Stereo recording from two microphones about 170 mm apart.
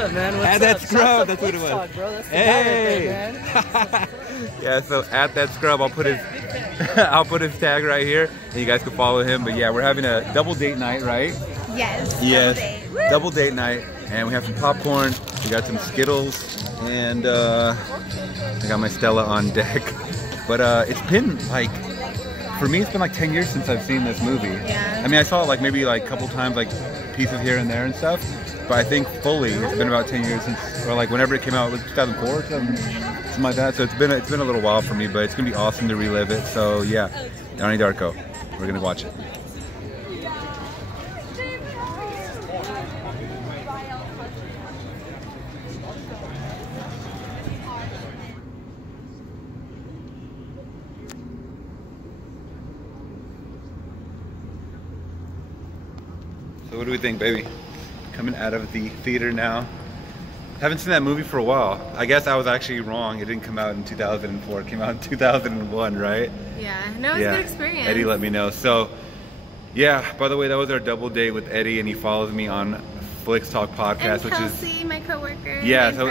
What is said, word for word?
Man, what's at that up? scrub, that's what it was. Talk, bro. That's the hey, man. Yeah. So at that scrub, I'll put his, I'll put his tag right here, and you guys can follow him. But yeah, we're having a double date night, right? Yes. Yes. Double date, double date night, and we have some popcorn. We got some Skittles, and uh, I got my Stella on deck. But uh, it's been like, for me, it's been like ten years since I've seen this movie. Yeah. I mean, I saw it like maybe like a couple times, like pieces here and there and stuff. But I think fully, it's been about ten years since, or like whenever it came out, it was two thousand four, something like that. So it's been, it's been a little while for me, but it's gonna be awesome to relive it. So yeah, Donnie Darko, we're gonna watch it. So what do we think, baby? Coming out of the theater now. Haven't seen that movie for a while. I guess I was actually wrong. It didn't come out in two thousand four. It came out in two thousand one, right? Yeah, no, it was yeah. a good experience. Eddie let me know. So, yeah, by the way, that was our double date with Eddie, and he follows me on Flix Talk Podcast, and which Kelsey, is... my coworker. Yeah, so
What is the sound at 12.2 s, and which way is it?
Speech, 25° left (ahead or behind).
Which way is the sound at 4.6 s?
20° left (ahead or behind).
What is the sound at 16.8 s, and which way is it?
Speech, 25° left (ahead or behind).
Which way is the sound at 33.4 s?
5° left (ahead or behind).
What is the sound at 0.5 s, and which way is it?
A man's voice, 45° left (ahead or behind).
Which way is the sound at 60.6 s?
Centre (ahead or behind).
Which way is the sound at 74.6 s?
20° left (ahead or behind).